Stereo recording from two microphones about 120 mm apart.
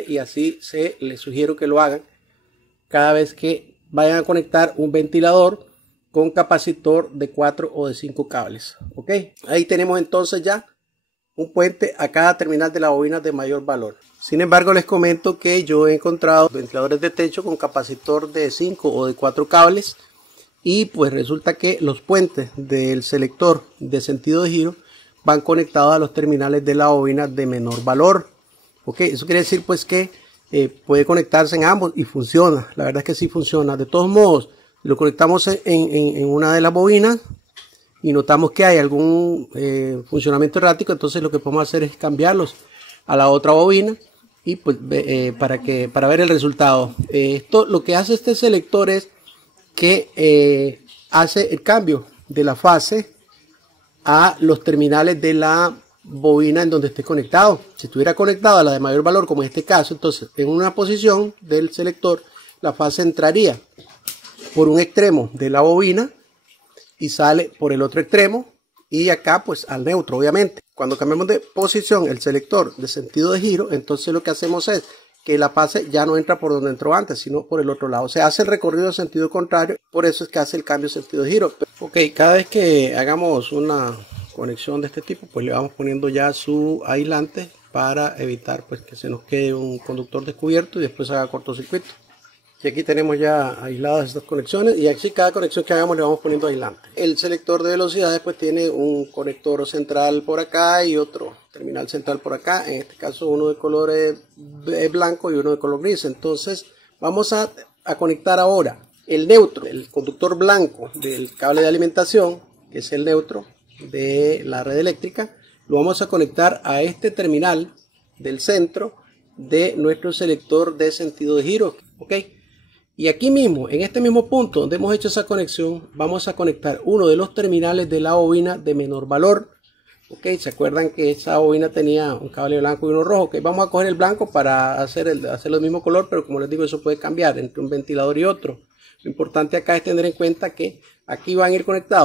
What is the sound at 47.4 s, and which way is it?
Speech, 50° right (ahead or behind).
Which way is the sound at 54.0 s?
35° right (ahead or behind).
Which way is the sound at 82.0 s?
60° right (ahead or behind).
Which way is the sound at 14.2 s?
20° right (ahead or behind).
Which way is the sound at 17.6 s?
25° right (ahead or behind).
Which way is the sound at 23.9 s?
40° right (ahead or behind).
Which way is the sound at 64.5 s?
30° right (ahead or behind).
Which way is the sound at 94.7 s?
40° right (ahead or behind).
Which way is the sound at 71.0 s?
30° right (ahead or behind).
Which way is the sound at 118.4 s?
35° right (ahead or behind).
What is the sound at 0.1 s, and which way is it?
Speech, 45° right (ahead or behind).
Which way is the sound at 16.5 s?
20° right (ahead or behind).